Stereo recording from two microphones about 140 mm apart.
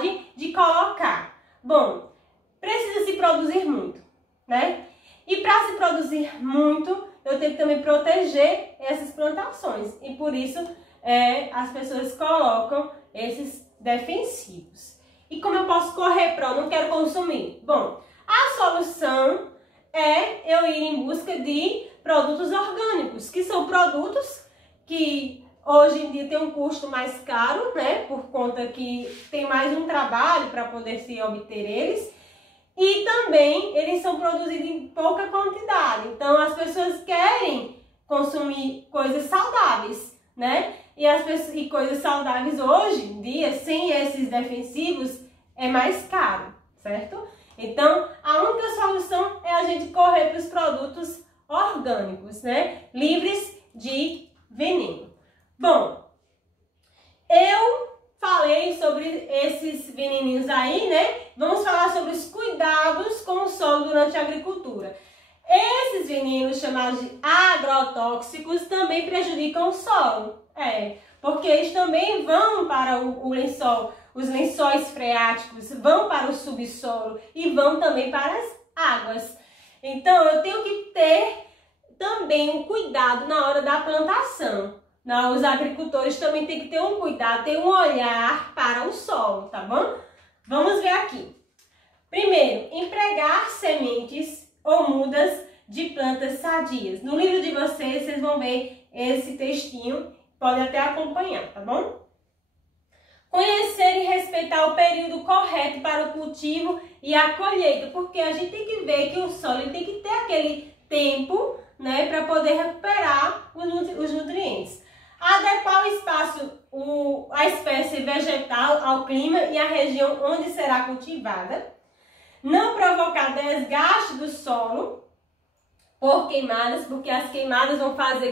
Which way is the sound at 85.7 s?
5° right (ahead or behind).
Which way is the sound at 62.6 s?
10° right (ahead or behind).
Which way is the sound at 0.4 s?
5° right (ahead or behind).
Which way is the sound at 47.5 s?
10° right (ahead or behind).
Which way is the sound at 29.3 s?
10° right (ahead or behind).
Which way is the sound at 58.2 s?
5° right (ahead or behind).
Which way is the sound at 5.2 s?
5° right (ahead or behind).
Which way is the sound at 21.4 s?
5° right (ahead or behind).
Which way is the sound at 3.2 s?
5° right (ahead or behind).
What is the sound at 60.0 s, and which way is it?
A woman's voice, 10° right (ahead or behind).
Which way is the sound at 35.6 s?
5° right (ahead or behind).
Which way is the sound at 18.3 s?
10° right (ahead or behind).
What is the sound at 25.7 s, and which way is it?
A woman's voice, 10° right (ahead or behind).